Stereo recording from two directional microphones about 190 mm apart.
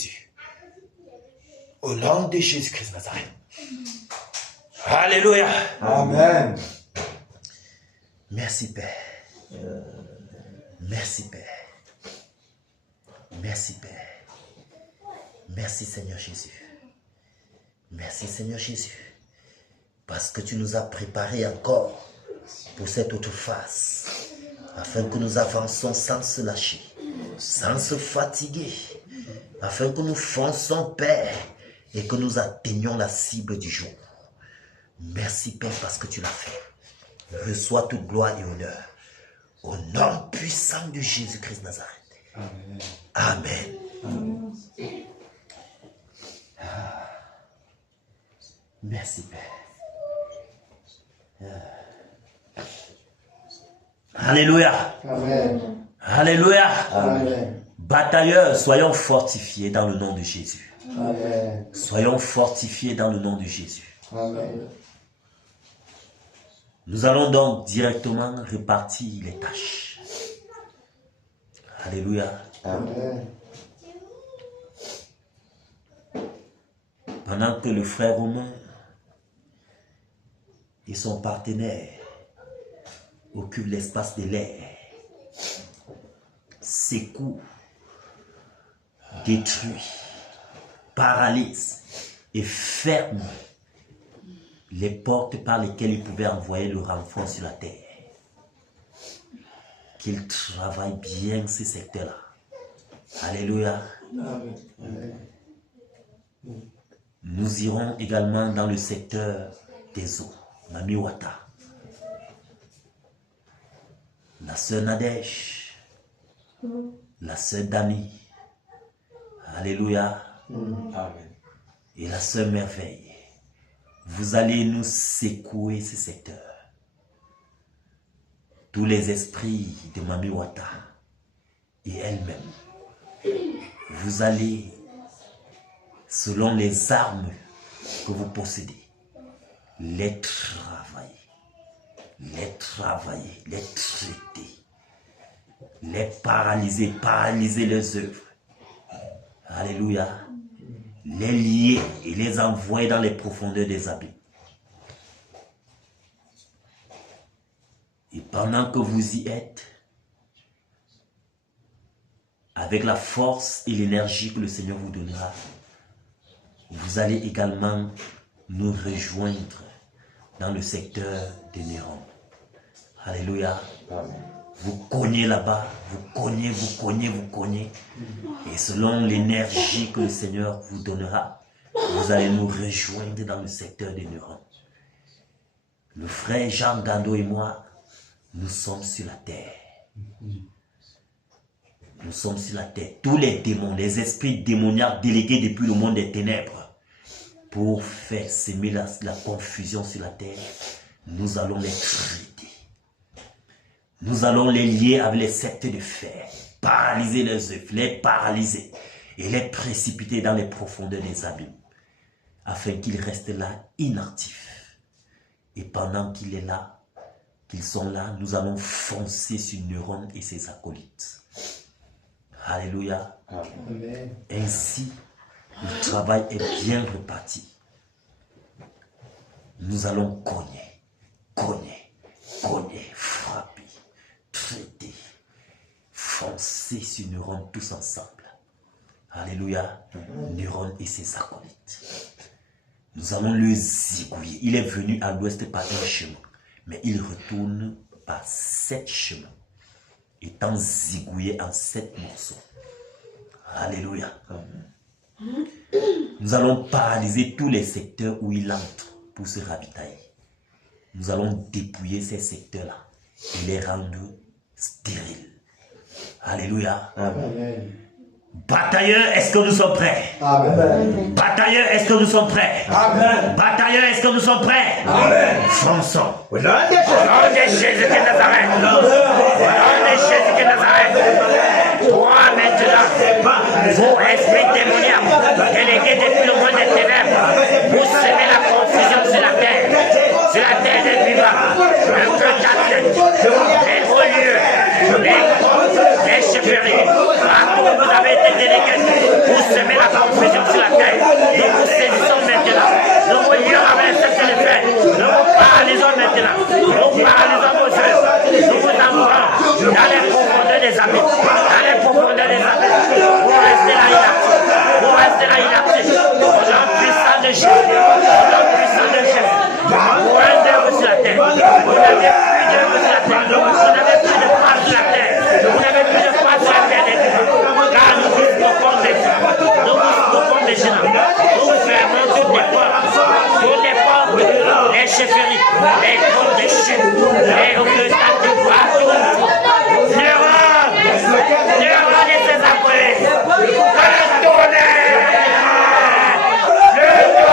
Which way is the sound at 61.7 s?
50° right (ahead or behind).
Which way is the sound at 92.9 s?
55° right (ahead or behind).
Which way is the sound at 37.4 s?
45° right (ahead or behind).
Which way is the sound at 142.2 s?
50° right (ahead or behind).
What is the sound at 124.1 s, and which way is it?
Speech, 50° right (ahead or behind).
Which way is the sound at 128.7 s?
50° right (ahead or behind).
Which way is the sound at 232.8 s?
50° right (ahead or behind).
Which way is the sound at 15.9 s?
45° right (ahead or behind).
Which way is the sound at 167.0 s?
50° right (ahead or behind).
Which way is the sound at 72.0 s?
50° right (ahead or behind).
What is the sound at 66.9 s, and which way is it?
A man's voice, 50° right (ahead or behind).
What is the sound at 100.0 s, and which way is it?
Speech, 50° right (ahead or behind).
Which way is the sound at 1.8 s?
50° right (ahead or behind).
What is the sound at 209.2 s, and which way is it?
Speech, 50° right (ahead or behind).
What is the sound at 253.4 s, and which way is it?
Speech, 50° right (ahead or behind).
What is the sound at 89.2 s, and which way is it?
Speech, 50° right (ahead or behind).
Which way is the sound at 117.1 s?
50° right (ahead or behind).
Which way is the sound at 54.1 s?
50° right (ahead or behind).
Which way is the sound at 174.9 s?
50° right (ahead or behind).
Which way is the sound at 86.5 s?
50° right (ahead or behind).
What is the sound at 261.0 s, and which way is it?
Speech, 50° right (ahead or behind).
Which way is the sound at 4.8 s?
35° right (ahead or behind).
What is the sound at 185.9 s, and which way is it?
Speech, 55° right (ahead or behind).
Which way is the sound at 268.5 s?
50° right (ahead or behind).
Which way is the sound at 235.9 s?
50° right (ahead or behind).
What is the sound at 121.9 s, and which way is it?
Speech, 50° right (ahead or behind).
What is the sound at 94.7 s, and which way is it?
Speech, 45° right (ahead or behind).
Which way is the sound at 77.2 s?
50° right (ahead or behind).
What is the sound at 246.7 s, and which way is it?
Speech, 50° right (ahead or behind).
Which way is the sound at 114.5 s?
50° right (ahead or behind).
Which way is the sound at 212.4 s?
50° right (ahead or behind).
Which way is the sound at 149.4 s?
50° right (ahead or behind).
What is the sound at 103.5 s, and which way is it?
Speech, 50° right (ahead or behind).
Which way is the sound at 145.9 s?
50° right (ahead or behind).